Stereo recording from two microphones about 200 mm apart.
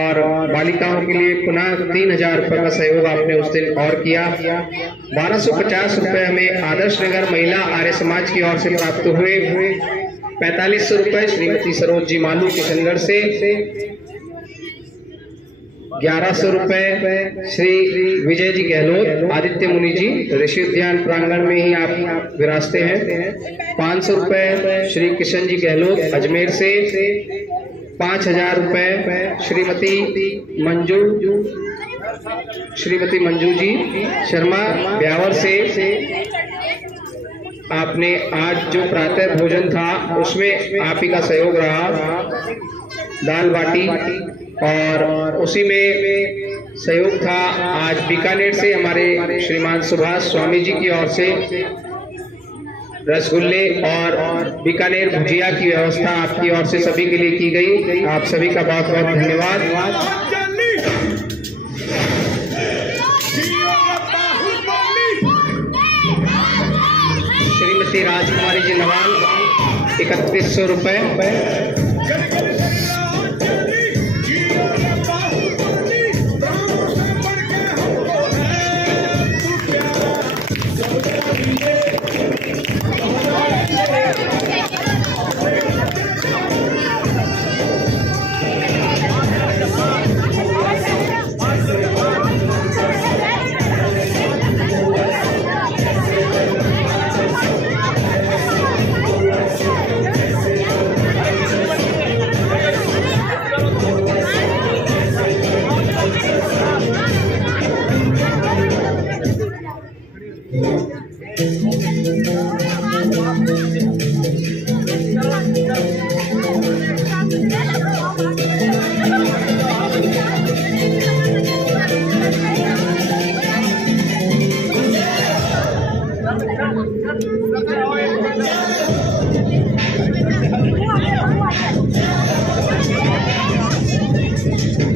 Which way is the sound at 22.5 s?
5° left (ahead or behind).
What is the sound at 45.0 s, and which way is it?
A man's voice, 5° left (ahead or behind).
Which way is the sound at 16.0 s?
5° left (ahead or behind).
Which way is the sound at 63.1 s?
30° left (ahead or behind).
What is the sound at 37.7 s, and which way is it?
A man's voice, 5° left (ahead or behind).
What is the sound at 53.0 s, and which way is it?
A man's voice, 5° left (ahead or behind).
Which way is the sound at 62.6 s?
5° left (ahead or behind).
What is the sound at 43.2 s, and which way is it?
A man's voice, 5° left (ahead or behind).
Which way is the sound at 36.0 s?
45° left (ahead or behind).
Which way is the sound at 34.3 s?
5° left (ahead or behind).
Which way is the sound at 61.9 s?
5° left (ahead or behind).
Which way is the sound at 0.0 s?
5° left (ahead or behind).